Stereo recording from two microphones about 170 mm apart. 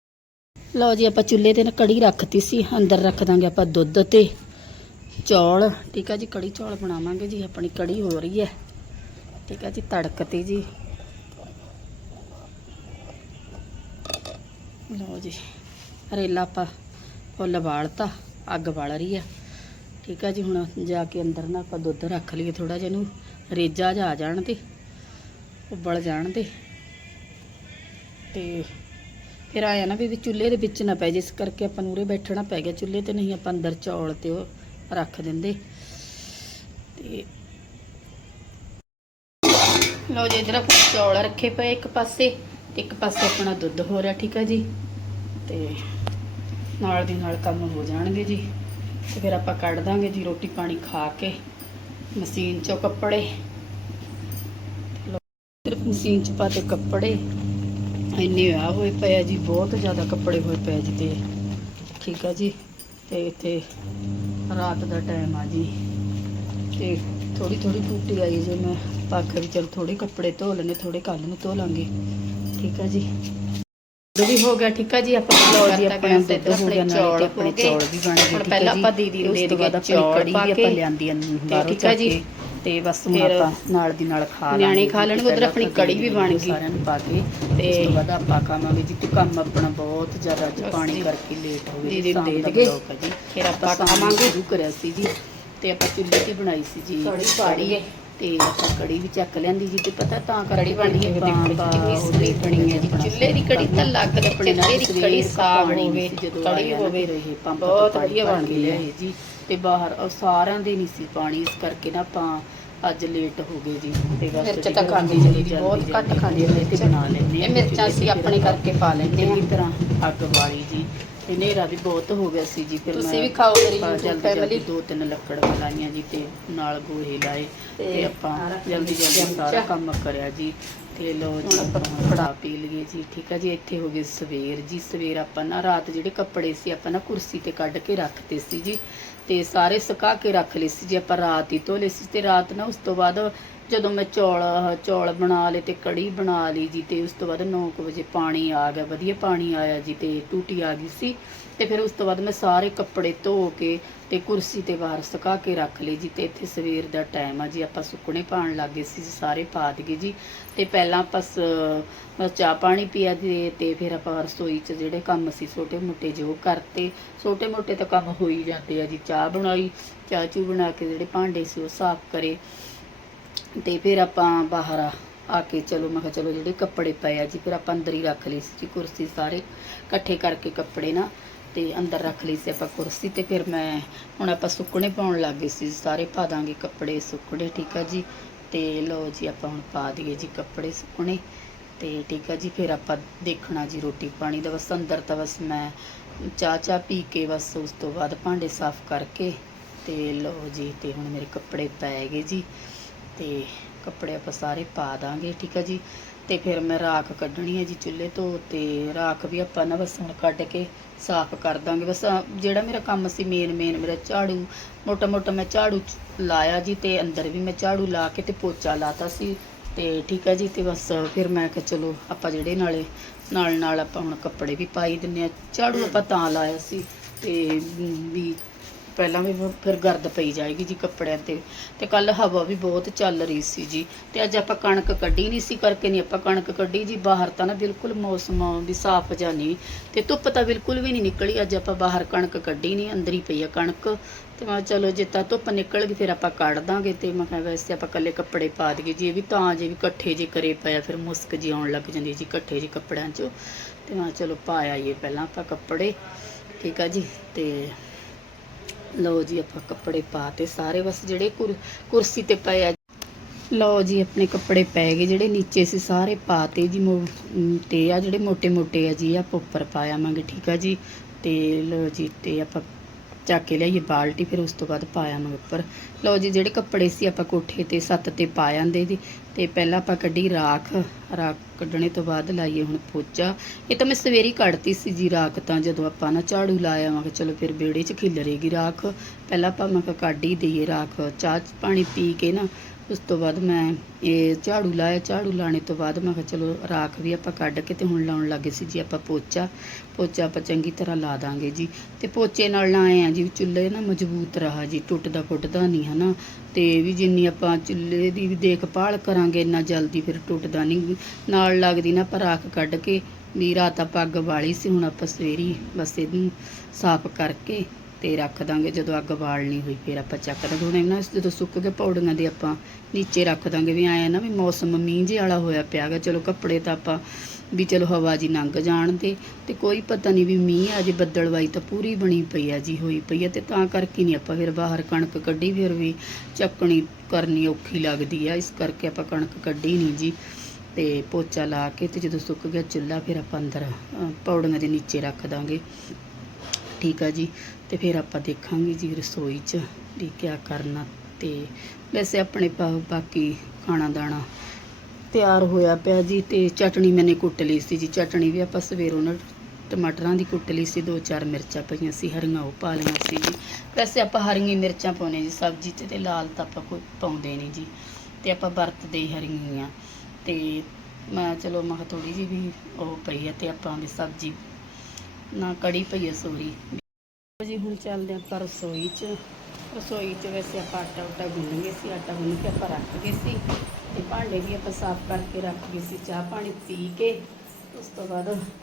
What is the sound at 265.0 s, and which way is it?
Speech, 10° left (ahead or behind).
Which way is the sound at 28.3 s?
5° right (ahead or behind).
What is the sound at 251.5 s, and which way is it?
Speech, 15° left (ahead or behind).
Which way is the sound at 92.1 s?
15° left (ahead or behind).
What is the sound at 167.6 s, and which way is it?
Speech, 25° left (ahead or behind).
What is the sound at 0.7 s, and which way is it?
A woman's voice, 25° left (ahead or behind).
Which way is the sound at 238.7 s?
5° left (ahead or behind).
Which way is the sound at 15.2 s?
5° left (ahead or behind).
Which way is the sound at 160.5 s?
15° left (ahead or behind).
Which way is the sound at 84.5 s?
5° left (ahead or behind).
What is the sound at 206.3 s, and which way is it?
Speech, 15° left (ahead or behind).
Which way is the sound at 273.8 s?
10° left (ahead or behind).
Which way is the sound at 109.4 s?
15° left (ahead or behind).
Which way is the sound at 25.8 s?
Centre (ahead or behind).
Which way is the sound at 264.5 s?
20° left (ahead or behind).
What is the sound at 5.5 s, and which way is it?
Speech, 15° left (ahead or behind).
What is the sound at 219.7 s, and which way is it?
Speech, 15° left (ahead or behind).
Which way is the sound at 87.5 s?
Centre (ahead or behind).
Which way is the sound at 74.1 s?
5° left (ahead or behind).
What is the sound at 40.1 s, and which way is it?
A woman's voice, centre (ahead or behind).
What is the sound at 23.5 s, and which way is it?
A woman's voice, centre (ahead or behind).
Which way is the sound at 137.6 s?
15° left (ahead or behind).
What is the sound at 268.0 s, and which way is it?
A woman's voice, 40° left (ahead or behind).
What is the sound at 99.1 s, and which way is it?
Speech, 15° left (ahead or behind).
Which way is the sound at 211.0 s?
15° left (ahead or behind).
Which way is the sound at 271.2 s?
45° left (ahead or behind).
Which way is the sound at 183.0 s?
5° left (ahead or behind).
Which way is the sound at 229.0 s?
20° left (ahead or behind).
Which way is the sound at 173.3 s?
15° left (ahead or behind).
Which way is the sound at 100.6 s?
5° left (ahead or behind).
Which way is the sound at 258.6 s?
20° left (ahead or behind).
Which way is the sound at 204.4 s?
15° left (ahead or behind).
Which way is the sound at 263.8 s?
10° left (ahead or behind).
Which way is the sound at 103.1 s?
5° left (ahead or behind).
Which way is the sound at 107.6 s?
10° left (ahead or behind).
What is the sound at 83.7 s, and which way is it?
Speech, 15° left (ahead or behind).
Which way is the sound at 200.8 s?
15° left (ahead or behind).